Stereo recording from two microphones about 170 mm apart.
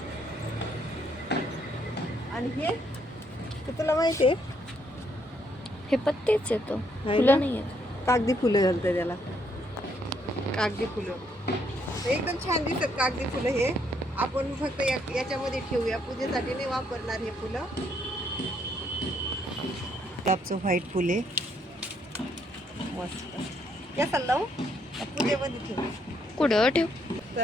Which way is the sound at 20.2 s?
55° right (ahead or behind).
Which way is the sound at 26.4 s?
5° left (ahead or behind).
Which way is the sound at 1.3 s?
85° left.